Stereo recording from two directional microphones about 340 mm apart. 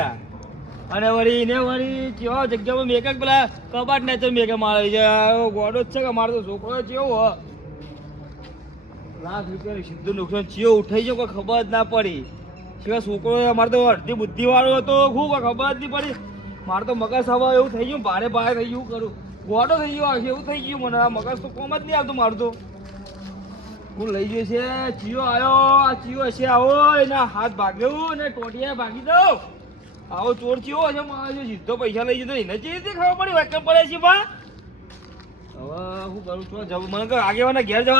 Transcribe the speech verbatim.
અને વળી ને વળી કેવા જગ્યામાં મેકઅપ પેલા કબાટ ને તો મેકઅપ મારે છે ગોડો જ છે કે મારો તો છોકરો કેવો હ લાખ રૂપિયા સીધું નુકસાન ચિયો ઉઠાઈ ગયો કોઈ ખબર જ ના પડી કે છોકરો અમારે તો અડધી બુદ્ધિ વાળો હતો શું કોઈ ખબર જ નહીં પડી મારે તો મગજ હવા એવું થઈ ગયું ભારે ભારે થઈ ગયું કરું ગોડો થઈ ગયો એવું થઈ ગયું મને આ મગજ તો કોમ જ નહીં આવતું મારું તો હું લઈ ગયો છે ચિયો આવ્યો આ ચિયો હશે આવો એના હાથ ભાગ્યો ને ટોટિયા ભાગી દઉં આવો ચોર ચિયો હશે મારો સીધો પૈસા લઈ જતો એને જે રીતે ખબર પડી વાક્ય પડે છે બા હવે હું કરું છું જવું મને આગેવાના ઘેર જવા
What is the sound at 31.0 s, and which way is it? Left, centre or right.
A man's voice, centre.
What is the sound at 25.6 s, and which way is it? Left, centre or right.
A man's voice, left.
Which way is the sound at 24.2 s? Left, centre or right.
Left.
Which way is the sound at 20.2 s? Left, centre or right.
Left.